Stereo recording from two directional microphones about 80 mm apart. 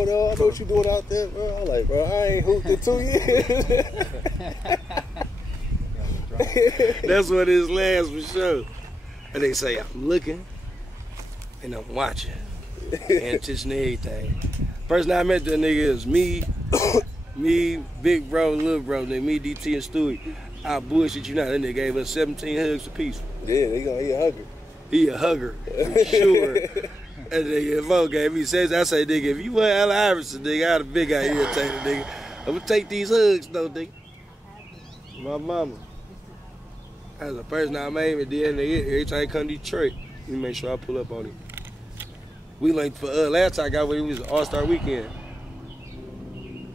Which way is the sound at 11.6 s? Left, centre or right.
Centre.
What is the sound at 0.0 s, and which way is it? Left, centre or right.
Speech, left.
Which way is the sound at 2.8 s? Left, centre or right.
Left.